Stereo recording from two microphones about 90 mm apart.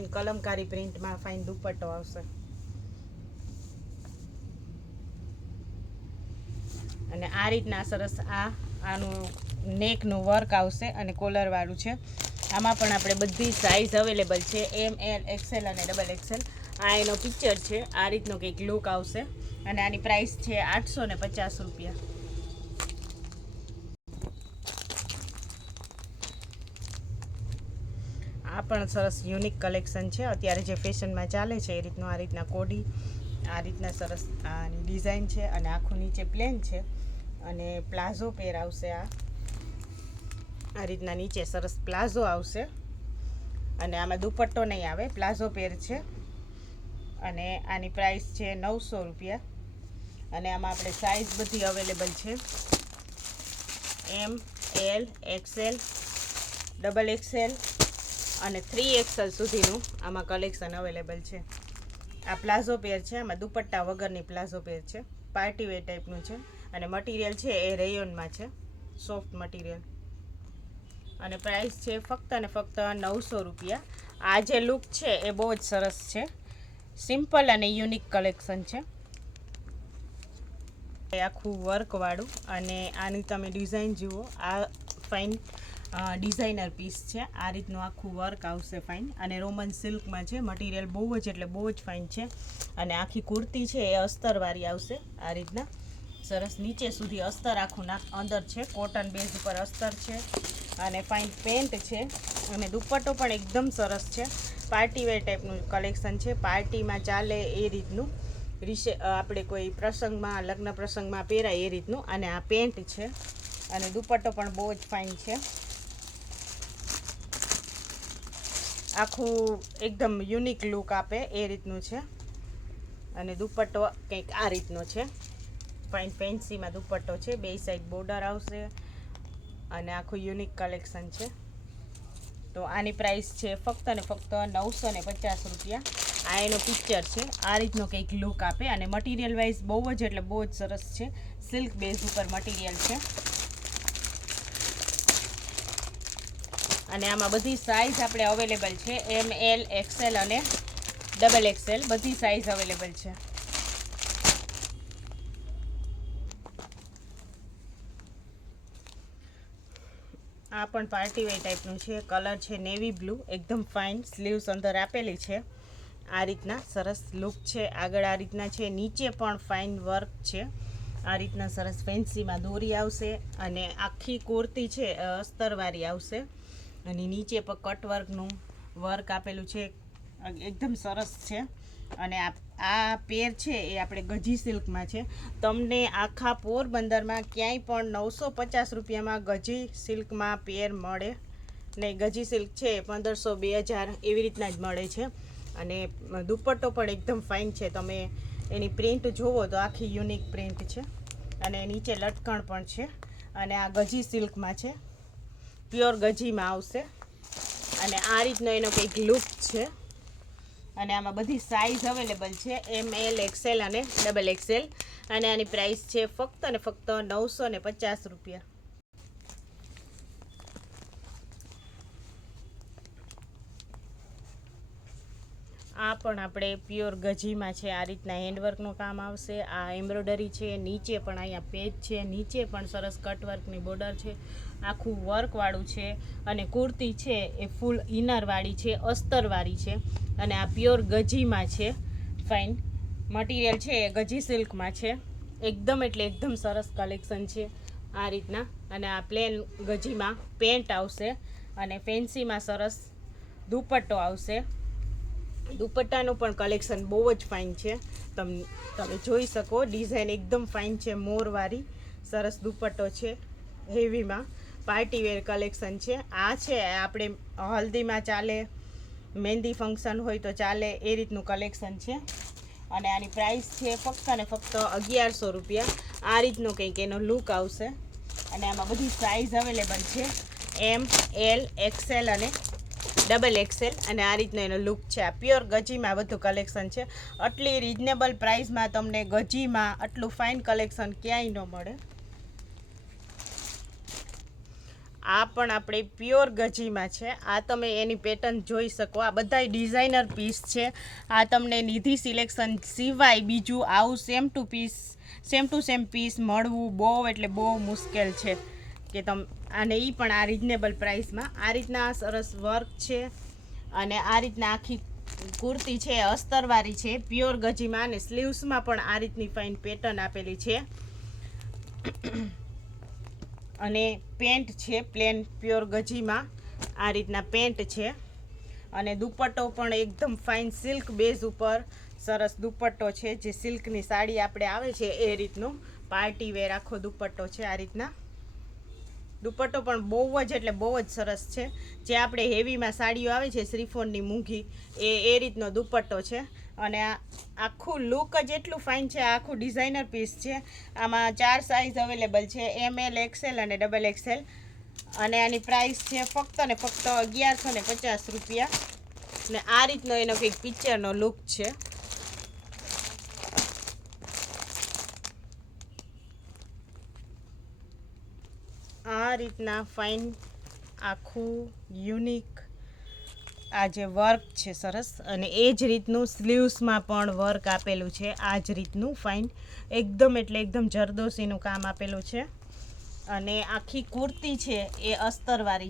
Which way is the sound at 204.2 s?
65° left (ahead or behind).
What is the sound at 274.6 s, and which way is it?
Speech, centre (ahead or behind).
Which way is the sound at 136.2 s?
Centre (ahead or behind).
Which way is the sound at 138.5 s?
10° right (ahead or behind).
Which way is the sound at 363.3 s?
25° left (ahead or behind).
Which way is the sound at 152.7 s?
5° right (ahead or behind).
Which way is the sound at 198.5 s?
25° right (ahead or behind).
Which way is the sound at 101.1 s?
25° right (ahead or behind).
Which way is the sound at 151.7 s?
25° left (ahead or behind).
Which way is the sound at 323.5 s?
10° left (ahead or behind).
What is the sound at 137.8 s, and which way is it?
Speech, 20° right (ahead or behind).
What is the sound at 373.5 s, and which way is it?
A woman's voice, 5° right (ahead or behind).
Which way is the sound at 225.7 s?
Centre (ahead or behind).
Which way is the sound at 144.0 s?
15° left (ahead or behind).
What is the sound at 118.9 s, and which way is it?
Speech, 5° right (ahead or behind).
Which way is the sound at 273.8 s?
25° left (ahead or behind).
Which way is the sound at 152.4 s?
10° left (ahead or behind).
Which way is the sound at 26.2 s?
65° left (ahead or behind).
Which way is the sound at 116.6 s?
35° right (ahead or behind).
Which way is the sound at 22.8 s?
60° right (ahead or behind).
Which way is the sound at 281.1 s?
5° right (ahead or behind).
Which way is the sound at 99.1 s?
10° right (ahead or behind).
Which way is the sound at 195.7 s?
20° right (ahead or behind).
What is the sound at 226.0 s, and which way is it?
Speech, centre (ahead or behind).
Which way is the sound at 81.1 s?
Centre (ahead or behind).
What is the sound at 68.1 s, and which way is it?
Speech, 15° right (ahead or behind).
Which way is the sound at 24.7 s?
60° left (ahead or behind).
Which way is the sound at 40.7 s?
Centre (ahead or behind).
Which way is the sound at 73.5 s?
Centre (ahead or behind).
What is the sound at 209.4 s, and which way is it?
Speech, 30° right (ahead or behind).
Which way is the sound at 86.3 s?
20° right (ahead or behind).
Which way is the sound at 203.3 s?
35° left (ahead or behind).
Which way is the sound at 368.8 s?
10° right (ahead or behind).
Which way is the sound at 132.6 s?
Centre (ahead or behind).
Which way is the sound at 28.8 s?
20° right (ahead or behind).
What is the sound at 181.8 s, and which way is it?
Speech, centre (ahead or behind).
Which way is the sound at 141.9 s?
35° left (ahead or behind).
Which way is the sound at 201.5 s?
25° left (ahead or behind).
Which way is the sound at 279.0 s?
5° left (ahead or behind).